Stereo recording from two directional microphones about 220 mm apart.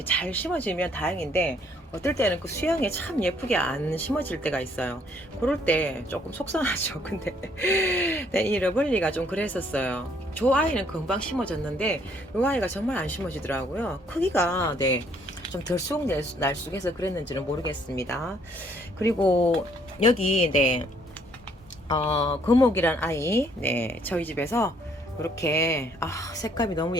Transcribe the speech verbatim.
잘 심어지면 다행인데 어떨 때는 그 수영이 참 예쁘게 안 심어질 때가 있어요. 그럴 때 조금 속상하죠. 근데 이 러블리가 좀 그랬었어요. 저 아이는 금방 심어졌는데 이 아이가 정말 안 심어지더라고요. 크기가 네, 좀 들쑥날쑥해서 그랬는지는 모르겠습니다. 그리고 여기 네, 어, 거목이란 아이, 네, 저희 집에서 이렇게 아, 색감이 너무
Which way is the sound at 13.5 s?
10° left (ahead or behind).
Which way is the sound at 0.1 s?
5° left (ahead or behind).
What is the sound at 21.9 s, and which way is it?
Speech, 20° left (ahead or behind).